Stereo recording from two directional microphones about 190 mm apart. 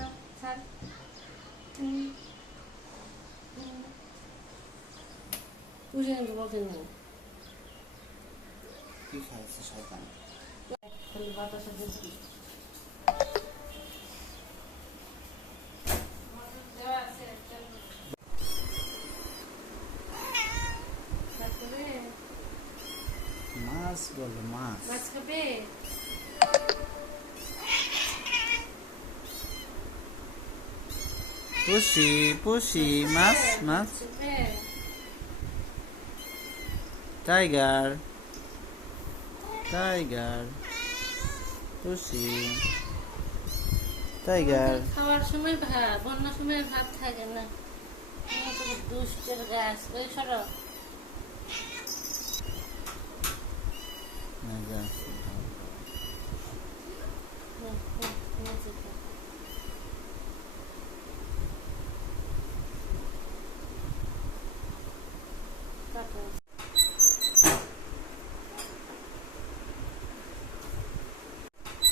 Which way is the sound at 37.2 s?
5° left (ahead or behind).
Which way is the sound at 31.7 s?
10° left (ahead or behind).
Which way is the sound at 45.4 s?
55° right (ahead or behind).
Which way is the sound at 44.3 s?
15° left (ahead or behind).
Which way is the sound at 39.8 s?
5° left (ahead or behind).